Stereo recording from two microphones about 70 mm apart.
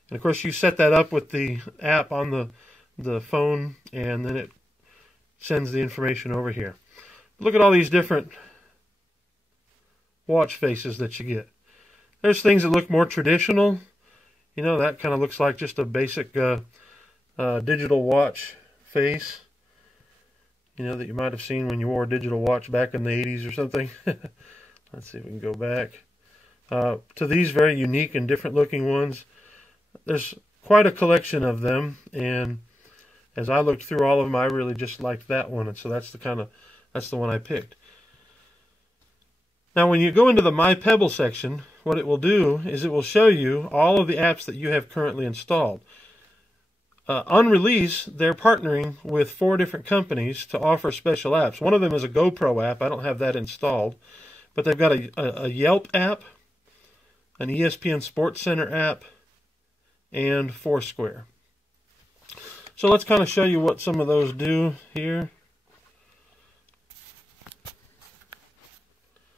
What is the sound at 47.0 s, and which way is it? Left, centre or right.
Speech, centre.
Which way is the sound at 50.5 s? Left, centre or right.
Centre.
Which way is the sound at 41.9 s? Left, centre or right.
Centre.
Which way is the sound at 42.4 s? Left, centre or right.
Centre.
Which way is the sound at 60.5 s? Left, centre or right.
Centre.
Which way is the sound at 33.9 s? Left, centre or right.
Centre.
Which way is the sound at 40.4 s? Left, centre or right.
Centre.